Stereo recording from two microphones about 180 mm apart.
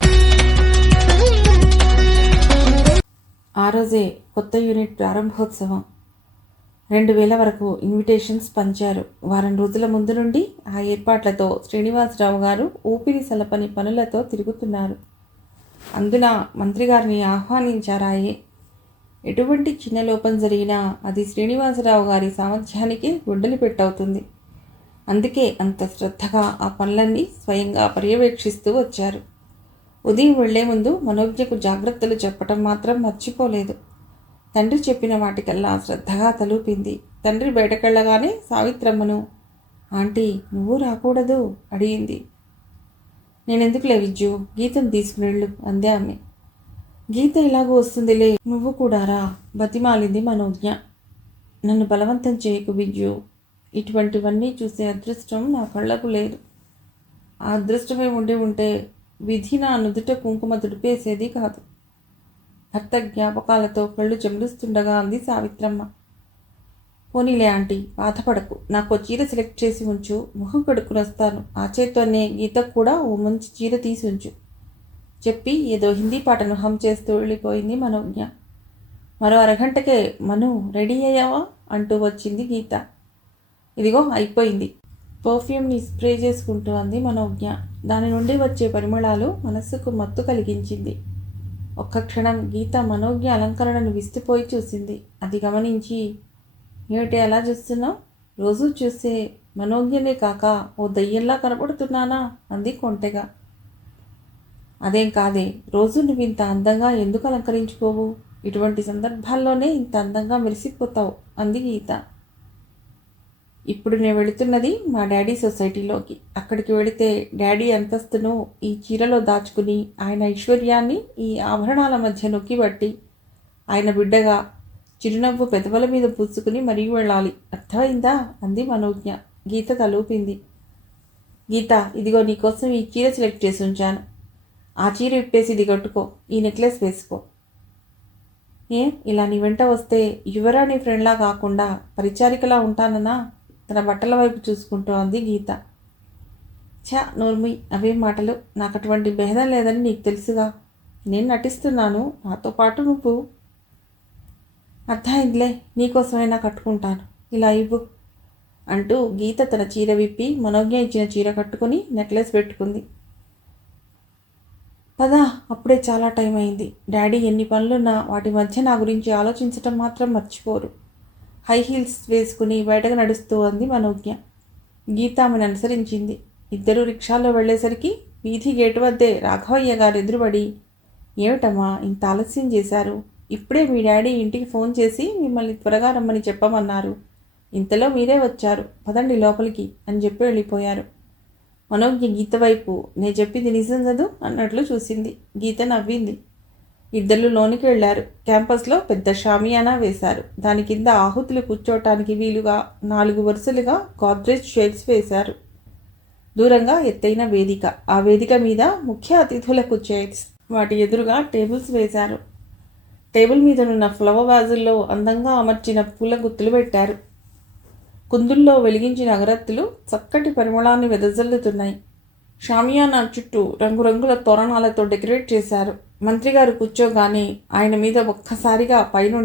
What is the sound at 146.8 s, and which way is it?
Speech, 35° left (ahead or behind).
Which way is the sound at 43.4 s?
35° left (ahead or behind).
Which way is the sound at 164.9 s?
35° left (ahead or behind).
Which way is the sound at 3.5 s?
30° left (ahead or behind).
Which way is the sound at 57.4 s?
35° left (ahead or behind).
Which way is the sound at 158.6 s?
35° left (ahead or behind).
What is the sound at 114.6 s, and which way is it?
A woman's voice, 35° left (ahead or behind).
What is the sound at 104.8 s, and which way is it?
Speech, 35° left (ahead or behind).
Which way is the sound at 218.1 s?
35° left (ahead or behind).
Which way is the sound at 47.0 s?
35° left (ahead or behind).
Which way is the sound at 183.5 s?
35° left (ahead or behind).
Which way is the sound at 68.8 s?
35° left (ahead or behind).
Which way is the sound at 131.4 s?
35° left (ahead or behind).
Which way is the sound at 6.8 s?
30° left (ahead or behind).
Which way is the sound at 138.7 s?
35° left (ahead or behind).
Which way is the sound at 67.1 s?
35° left (ahead or behind).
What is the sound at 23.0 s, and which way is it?
Speech, 35° left (ahead or behind).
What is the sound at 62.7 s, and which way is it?
A woman's voice, 35° left (ahead or behind).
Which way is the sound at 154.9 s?
35° left (ahead or behind).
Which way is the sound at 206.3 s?
35° left (ahead or behind).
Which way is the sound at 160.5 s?
35° left (ahead or behind).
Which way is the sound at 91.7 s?
35° left (ahead or behind).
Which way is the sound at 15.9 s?
35° left (ahead or behind).